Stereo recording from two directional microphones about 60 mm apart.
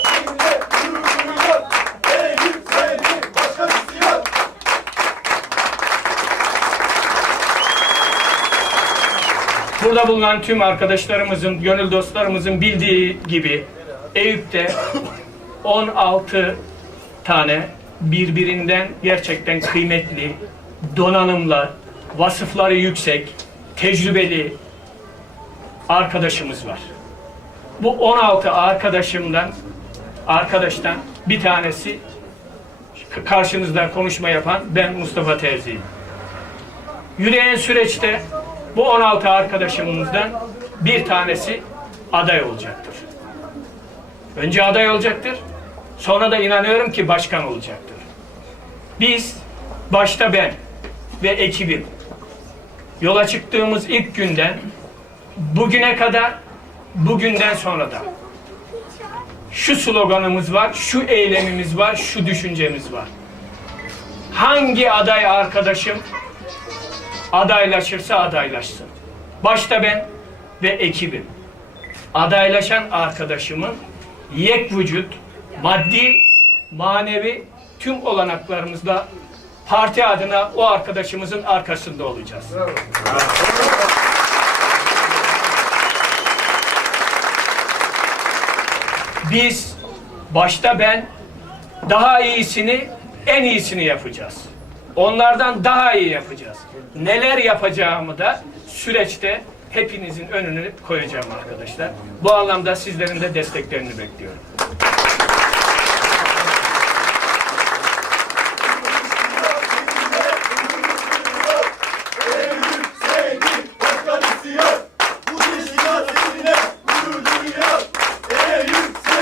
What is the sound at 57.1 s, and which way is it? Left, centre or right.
A man's voice, centre.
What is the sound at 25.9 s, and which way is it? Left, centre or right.
A man's voice, left.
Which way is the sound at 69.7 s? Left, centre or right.
Centre.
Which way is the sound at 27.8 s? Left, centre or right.
Left.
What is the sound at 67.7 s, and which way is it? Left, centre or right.
Speech, centre.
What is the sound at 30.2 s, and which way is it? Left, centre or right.
A man's voice, left.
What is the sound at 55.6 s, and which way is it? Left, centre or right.
A man's voice, centre.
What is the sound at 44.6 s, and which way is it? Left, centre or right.
A man's voice, centre.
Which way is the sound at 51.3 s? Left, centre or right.
Centre.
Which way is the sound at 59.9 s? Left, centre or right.
Left.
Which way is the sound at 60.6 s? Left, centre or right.
Centre.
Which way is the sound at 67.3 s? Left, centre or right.
Centre.